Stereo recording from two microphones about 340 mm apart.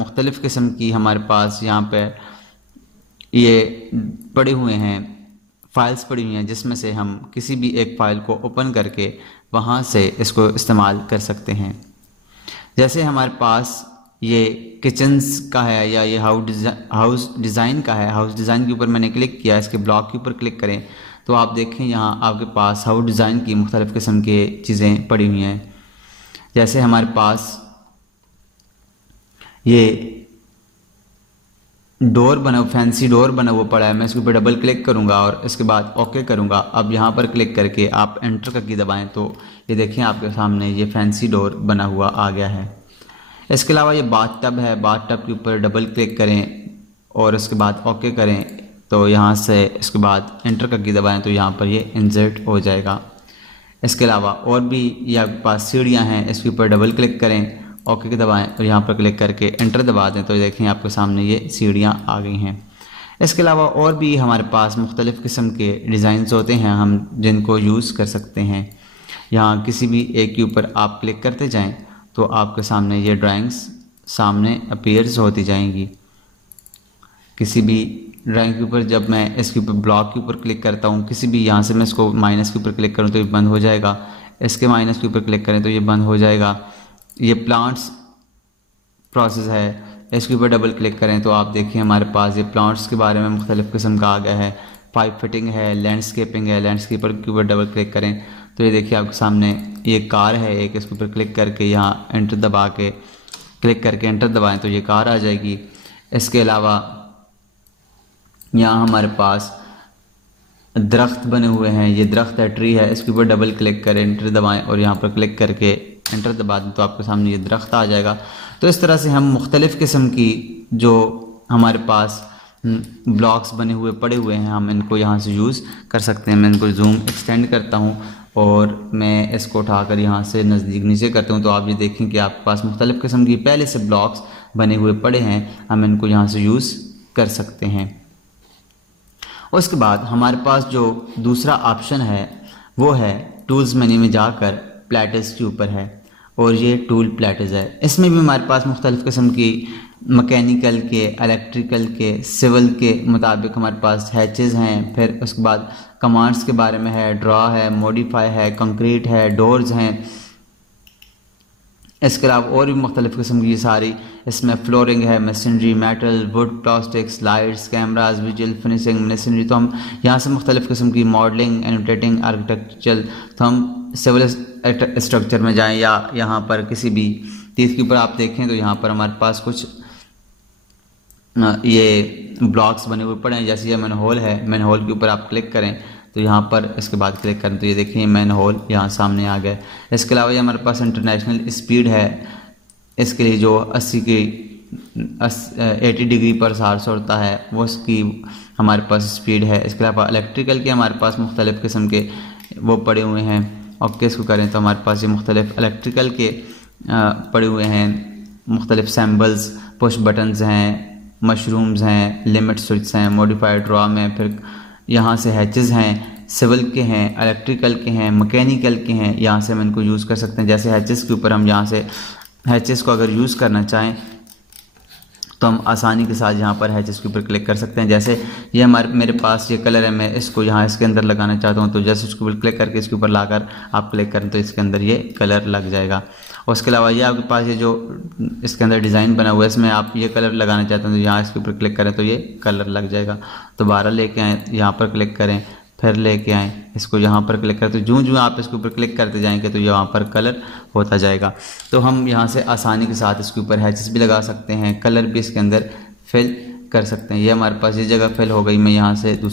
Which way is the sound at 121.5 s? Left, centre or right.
Left.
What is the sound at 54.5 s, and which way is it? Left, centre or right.
A man's voice, left.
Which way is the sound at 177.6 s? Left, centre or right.
Centre.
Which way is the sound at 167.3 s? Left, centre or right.
Left.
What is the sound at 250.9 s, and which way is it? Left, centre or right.
A man's voice, left.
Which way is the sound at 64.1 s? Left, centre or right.
Left.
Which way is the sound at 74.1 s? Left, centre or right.
Left.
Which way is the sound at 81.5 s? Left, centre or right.
Left.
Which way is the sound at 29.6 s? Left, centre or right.
Left.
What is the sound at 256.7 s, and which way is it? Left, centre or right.
A man's voice, left.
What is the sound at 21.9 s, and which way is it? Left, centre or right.
Speech, left.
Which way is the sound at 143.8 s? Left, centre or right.
Left.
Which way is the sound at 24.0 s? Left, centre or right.
Left.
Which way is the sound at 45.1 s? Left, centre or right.
Left.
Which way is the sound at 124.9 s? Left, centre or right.
Left.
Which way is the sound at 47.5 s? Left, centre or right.
Left.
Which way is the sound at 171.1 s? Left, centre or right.
Left.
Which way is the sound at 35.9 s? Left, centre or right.
Left.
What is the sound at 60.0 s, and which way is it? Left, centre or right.
A man's voice, left.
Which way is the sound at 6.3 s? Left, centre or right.
Left.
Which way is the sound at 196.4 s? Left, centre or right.
Left.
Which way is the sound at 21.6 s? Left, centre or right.
Left.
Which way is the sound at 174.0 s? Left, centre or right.
Left.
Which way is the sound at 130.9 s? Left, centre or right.
Left.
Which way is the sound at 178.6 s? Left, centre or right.
Left.